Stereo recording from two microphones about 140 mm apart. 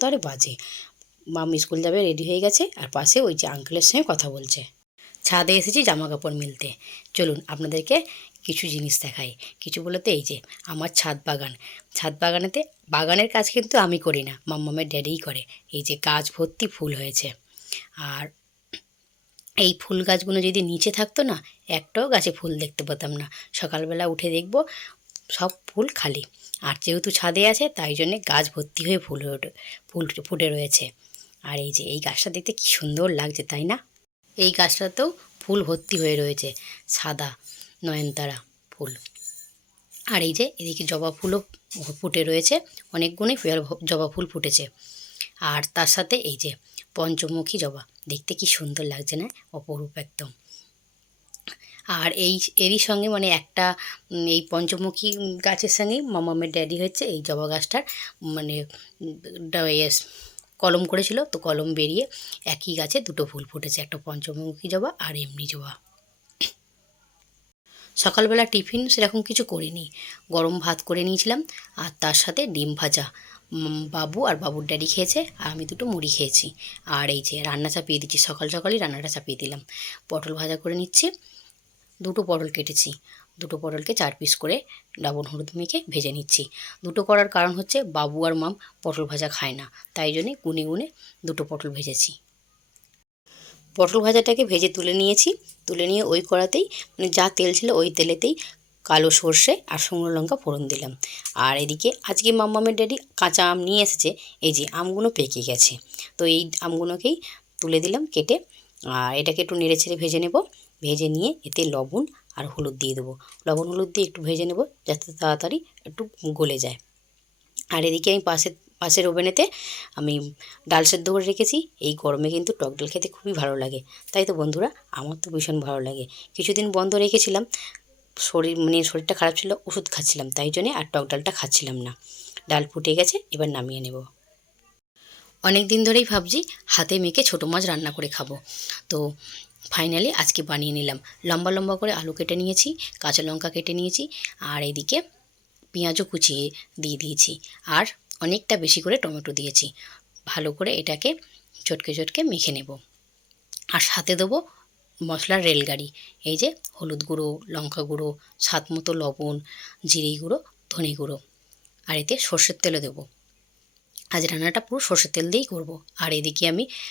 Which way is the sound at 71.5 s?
15° left (ahead or behind).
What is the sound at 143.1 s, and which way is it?
Speech, centre (ahead or behind).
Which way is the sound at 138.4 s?
Centre (ahead or behind).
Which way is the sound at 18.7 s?
5° left (ahead or behind).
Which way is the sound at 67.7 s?
20° left (ahead or behind).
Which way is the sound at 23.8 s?
10° left (ahead or behind).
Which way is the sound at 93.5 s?
10° left (ahead or behind).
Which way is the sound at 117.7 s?
Centre (ahead or behind).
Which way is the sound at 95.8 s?
5° left (ahead or behind).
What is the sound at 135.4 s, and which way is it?
Speech, 15° left (ahead or behind).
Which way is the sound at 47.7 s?
10° left (ahead or behind).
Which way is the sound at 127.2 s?
5° left (ahead or behind).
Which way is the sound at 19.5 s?
10° left (ahead or behind).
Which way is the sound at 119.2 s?
Centre (ahead or behind).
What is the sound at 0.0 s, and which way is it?
Speech, 20° left (ahead or behind).